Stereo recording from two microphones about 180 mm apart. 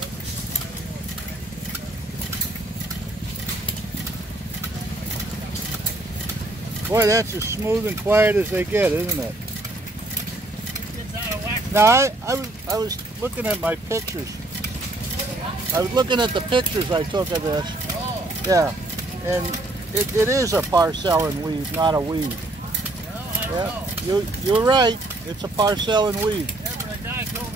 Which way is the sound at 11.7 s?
15° right (ahead or behind).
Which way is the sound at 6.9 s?
15° right (ahead or behind).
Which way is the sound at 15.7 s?
25° right (ahead or behind).